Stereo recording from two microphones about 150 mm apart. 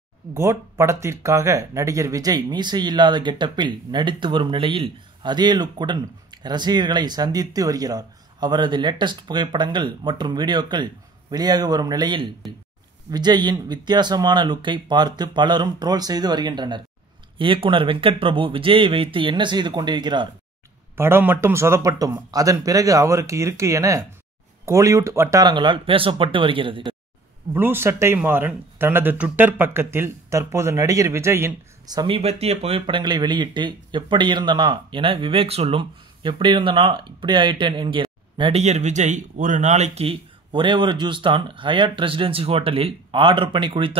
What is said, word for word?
Code படத்திற்காக நடிகர் விஜய் மீசை இல்லாத கெட்டப்பில் நடித்து வரும் நிலையில் அதே லுக்குடன் ரசிகர்களை சந்தித்து வருகிறார். அவரது லேட்டஸ்ட் புகைப்படங்கள் மற்றும் வீடியோக்கள் வெளியாக வரும் நிலையில் விஜயின் வித்தியாசமான லுக்கை பார்த்து பலரும் ட்ரோல் செய்து வருகின்றனர். இயக்குனர் வெங்கட் பிரபு விஜயை வைத்து என்ன செய்து கொண்டிருக்கிறார், படம் மட்டும் சொதப்பட்டும் அதன் பிறகு அவருக்கு இருக்கு என கோலிவுட் வட்டாரங்களால் பேசப்பட்டு வருகிறது. ப்ளூ சட்டை மாறன் தனது ட்விட்டர் பக்கத்தில் தற்போது நடிகர் விஜயின் சமீபத்திய புகைப்படங்களை வெளியிட்டு எப்படி இருந்தனா என விவேக் சொல்லும் எப்படி இருந்தனா இப்படி ஆயிட்டேன் என்கிற நடிகர் விஜய் ஒரு நாளைக்கு ஒரே ஒரு ஜூஸ் தான் ஹயாத் ரெசிடென்சி ஹோட்டலில் ஆர்டர் பண்ணி குடித்தார்.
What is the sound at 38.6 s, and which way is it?
Speech, 50° right (ahead or behind).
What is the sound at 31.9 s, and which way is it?
Speech, 35° right (ahead or behind).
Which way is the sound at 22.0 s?
25° right (ahead or behind).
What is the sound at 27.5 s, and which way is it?
Speech, 15° right (ahead or behind).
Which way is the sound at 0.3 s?
20° right (ahead or behind).